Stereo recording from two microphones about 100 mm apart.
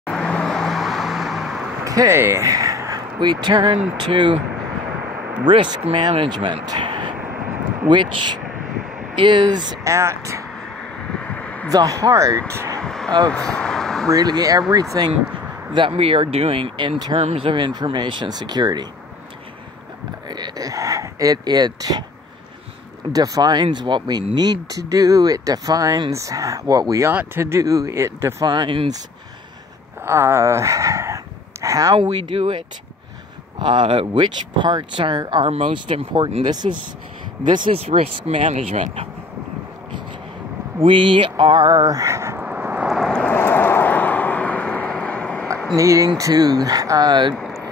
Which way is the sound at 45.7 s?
30° right (ahead or behind).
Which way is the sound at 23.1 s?
40° right (ahead or behind).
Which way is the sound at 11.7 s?
35° right (ahead or behind).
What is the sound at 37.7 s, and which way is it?
Speech, 75° right (ahead or behind).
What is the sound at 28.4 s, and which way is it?
Speech, 45° right (ahead or behind).